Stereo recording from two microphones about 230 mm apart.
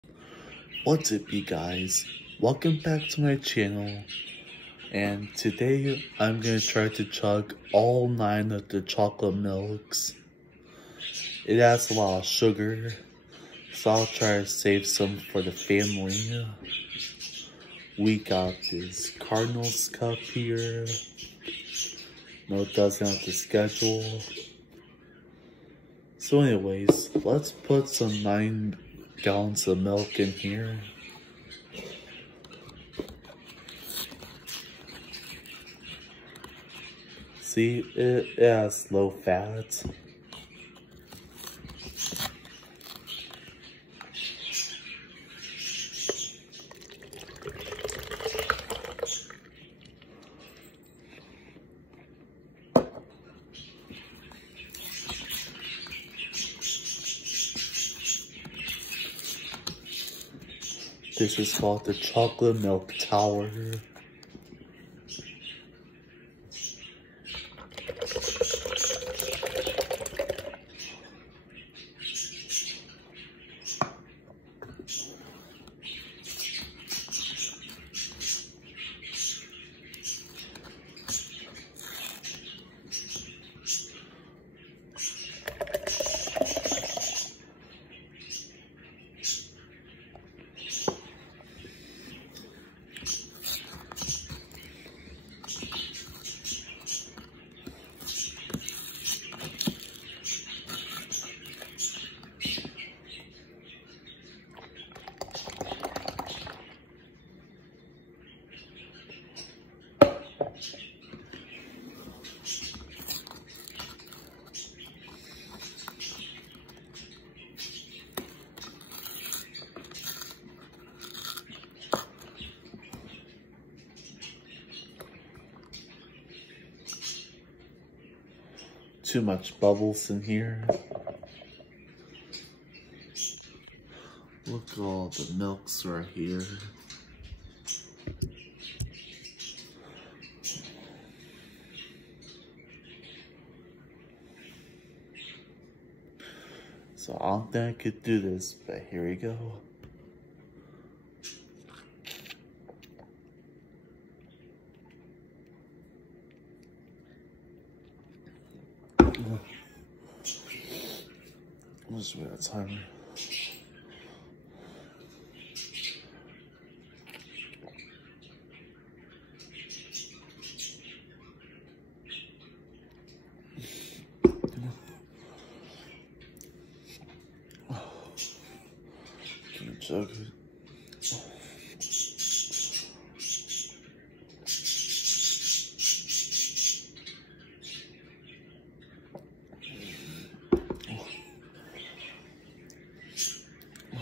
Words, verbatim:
What's up, you guys? Welcome back to my channel, and today I'm gonna try to chug all nine of the chocolate milks. It has a lot of sugar, so I'll try to save some for the family. We got this Cardinals cup here. No, it doesn't have the schedule. So anyways, let's put some nine gallons of milk in here. See, it, it has low fat. This is called the Chocolate Milk Tower. Too much bubbles in here. Look at all the milks right here. So I don't think I could do this, but here we go. Let's wait a timer. Can I chug it?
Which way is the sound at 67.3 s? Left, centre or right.
Centre.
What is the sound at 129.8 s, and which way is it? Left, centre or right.
Speech, centre.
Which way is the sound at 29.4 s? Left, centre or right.
Centre.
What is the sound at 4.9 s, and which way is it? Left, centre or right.
Speech, centre.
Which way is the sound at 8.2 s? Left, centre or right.
Centre.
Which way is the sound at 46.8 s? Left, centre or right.
Centre.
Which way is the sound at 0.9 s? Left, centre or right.
Centre.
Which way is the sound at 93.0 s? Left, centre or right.
Centre.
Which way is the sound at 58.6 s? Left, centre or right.
Centre.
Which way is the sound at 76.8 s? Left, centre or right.
Centre.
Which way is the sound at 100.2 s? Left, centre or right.
Centre.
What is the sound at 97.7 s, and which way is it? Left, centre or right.
Rodents, centre.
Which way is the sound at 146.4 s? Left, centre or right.
Centre.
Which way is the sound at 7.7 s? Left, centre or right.
Centre.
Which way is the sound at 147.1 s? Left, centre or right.
Centre.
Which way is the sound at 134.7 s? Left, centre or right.
Centre.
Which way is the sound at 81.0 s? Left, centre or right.
Centre.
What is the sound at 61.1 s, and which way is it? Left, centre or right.
Speech, centre.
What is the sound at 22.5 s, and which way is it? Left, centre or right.
Speech, centre.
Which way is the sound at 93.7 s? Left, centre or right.
Centre.